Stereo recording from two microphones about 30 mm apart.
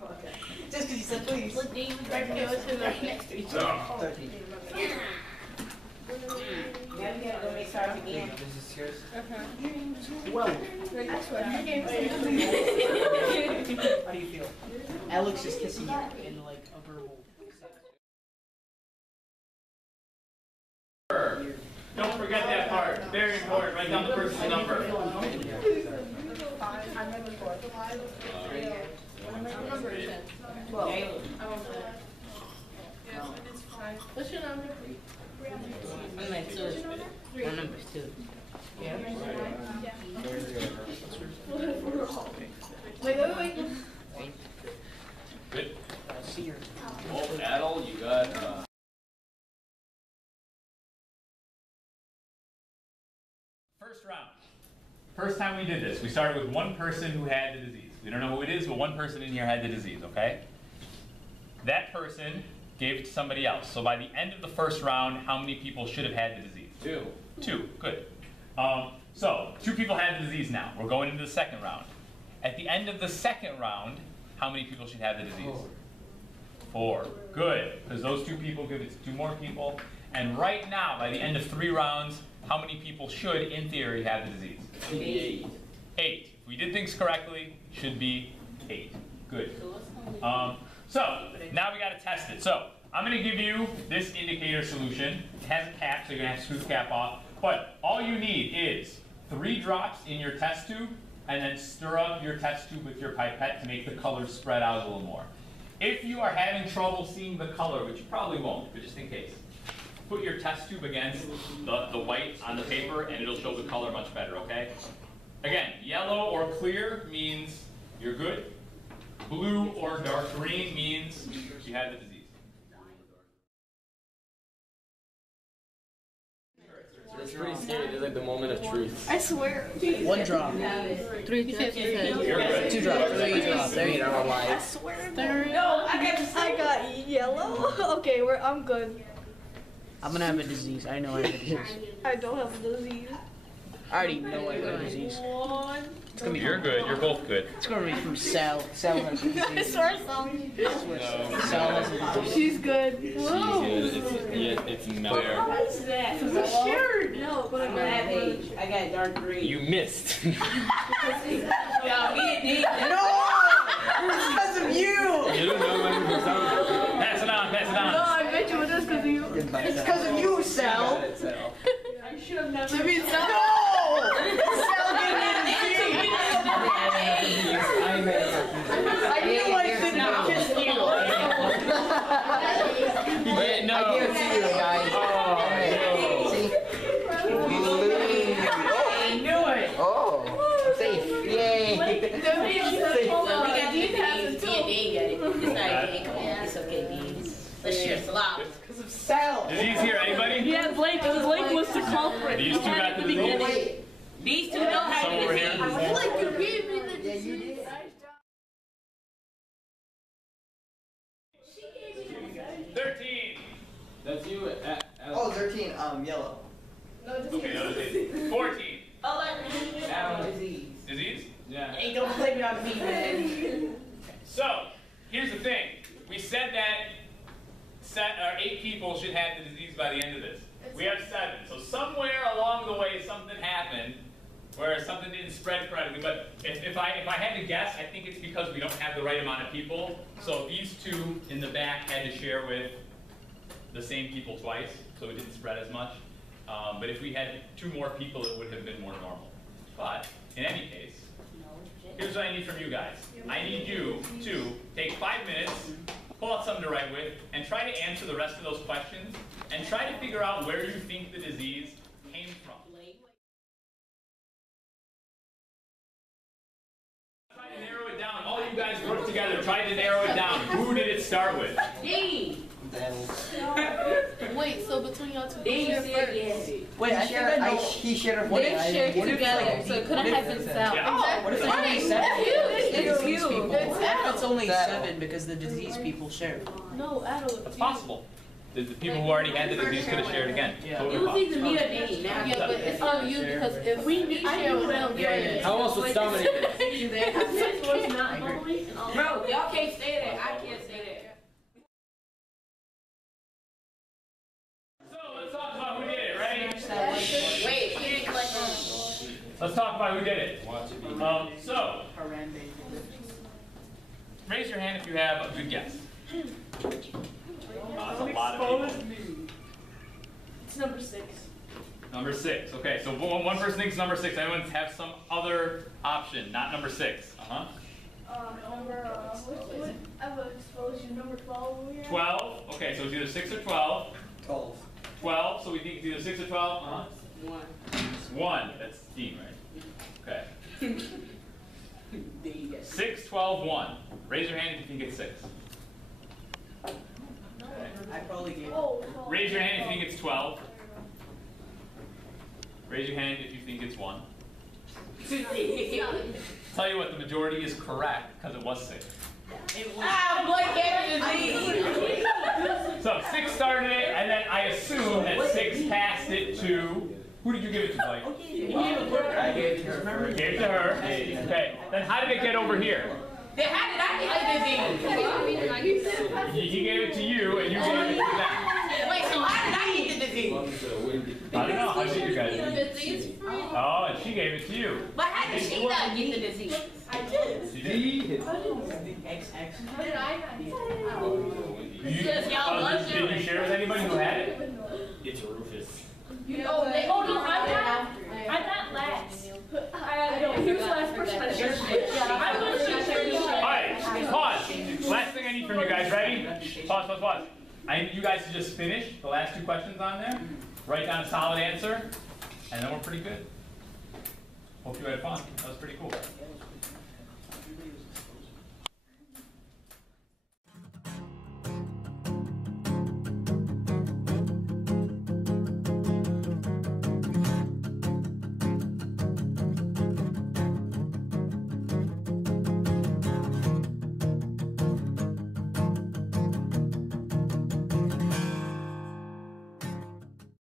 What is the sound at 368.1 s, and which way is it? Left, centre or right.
Speech, centre.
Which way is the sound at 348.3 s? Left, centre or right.
Centre.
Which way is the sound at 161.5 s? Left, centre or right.
Centre.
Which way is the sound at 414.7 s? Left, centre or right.
Centre.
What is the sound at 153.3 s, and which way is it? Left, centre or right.
A man's voice, centre.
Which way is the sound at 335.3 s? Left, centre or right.
Centre.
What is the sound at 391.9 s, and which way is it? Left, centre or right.
A man's voice, centre.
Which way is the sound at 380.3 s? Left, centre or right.
Centre.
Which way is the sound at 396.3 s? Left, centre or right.
Centre.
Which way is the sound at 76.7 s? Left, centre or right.
Centre.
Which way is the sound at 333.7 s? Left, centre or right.
Centre.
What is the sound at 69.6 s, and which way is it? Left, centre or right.
A man's voice, centre.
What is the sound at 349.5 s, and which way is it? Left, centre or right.
A man's voice, centre.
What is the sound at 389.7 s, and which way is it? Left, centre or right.
A man's voice, centre.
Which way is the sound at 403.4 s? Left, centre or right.
Centre.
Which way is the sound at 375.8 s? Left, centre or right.
Centre.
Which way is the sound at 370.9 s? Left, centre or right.
Centre.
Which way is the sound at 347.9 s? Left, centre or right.
Centre.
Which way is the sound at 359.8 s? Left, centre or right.
Centre.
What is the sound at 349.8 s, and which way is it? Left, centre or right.
Speech, left.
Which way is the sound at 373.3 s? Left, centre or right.
Centre.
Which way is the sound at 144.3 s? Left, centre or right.
Centre.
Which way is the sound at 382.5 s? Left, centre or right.
Right.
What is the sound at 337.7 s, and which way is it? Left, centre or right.
Door, centre.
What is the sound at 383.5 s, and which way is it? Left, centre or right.
A man's voice, centre.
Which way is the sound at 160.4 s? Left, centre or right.
Centre.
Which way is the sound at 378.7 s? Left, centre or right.
Centre.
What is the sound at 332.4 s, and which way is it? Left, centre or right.
A man's voice, centre.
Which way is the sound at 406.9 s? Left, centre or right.
Centre.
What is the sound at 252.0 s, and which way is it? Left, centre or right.
A man's voice, centre.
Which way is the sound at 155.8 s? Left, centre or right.
Left.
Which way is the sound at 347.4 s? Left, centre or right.
Centre.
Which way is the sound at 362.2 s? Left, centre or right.
Centre.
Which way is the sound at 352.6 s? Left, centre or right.
Centre.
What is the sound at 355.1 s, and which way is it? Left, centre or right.
A woman's voice, centre.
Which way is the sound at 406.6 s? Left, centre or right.
Centre.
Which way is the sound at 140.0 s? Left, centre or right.
Centre.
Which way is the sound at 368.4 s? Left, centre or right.
Centre.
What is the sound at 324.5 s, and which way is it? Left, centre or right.
A man's voice, centre.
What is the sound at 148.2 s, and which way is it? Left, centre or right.
A man's voice, centre.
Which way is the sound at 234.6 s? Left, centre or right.
Centre.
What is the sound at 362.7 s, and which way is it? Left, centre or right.
A woman's voice, centre.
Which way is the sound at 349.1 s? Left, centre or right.
Left.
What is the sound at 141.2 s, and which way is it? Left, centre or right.
Speech, right.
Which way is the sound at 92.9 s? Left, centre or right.
Centre.